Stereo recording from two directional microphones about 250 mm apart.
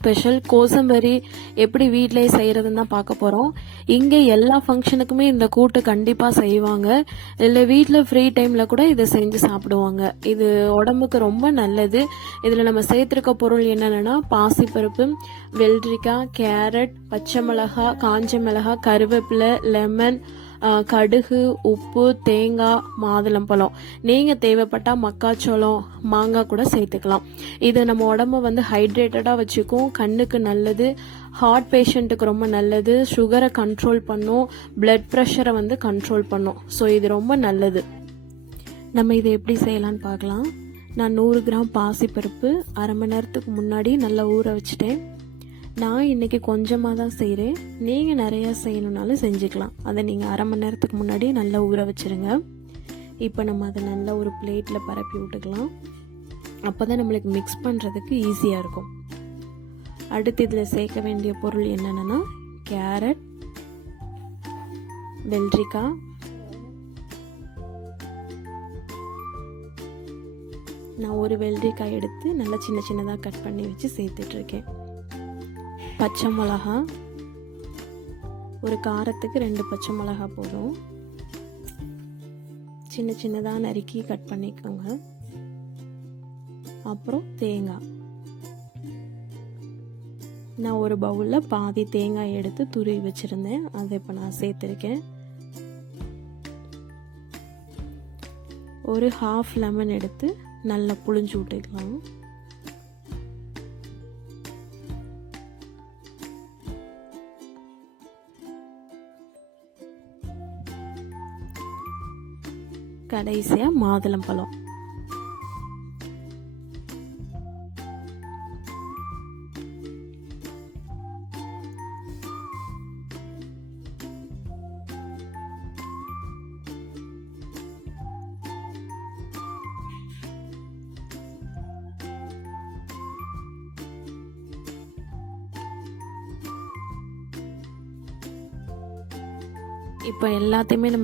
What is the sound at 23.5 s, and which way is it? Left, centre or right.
A woman's voice, right.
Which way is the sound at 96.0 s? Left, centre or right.
Centre.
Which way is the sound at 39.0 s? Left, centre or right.
Right.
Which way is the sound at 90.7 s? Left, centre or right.
Right.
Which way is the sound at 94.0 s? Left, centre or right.
Right.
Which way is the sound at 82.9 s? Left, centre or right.
Right.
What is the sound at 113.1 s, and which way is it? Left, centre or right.
Speech, right.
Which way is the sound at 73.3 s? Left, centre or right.
Centre.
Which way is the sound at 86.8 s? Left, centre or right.
Right.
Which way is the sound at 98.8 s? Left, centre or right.
Right.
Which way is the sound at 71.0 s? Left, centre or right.
Right.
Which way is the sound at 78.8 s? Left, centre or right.
Right.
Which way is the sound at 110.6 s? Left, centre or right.
Centre.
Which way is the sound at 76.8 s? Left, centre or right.
Centre.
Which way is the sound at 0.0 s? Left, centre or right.
Right.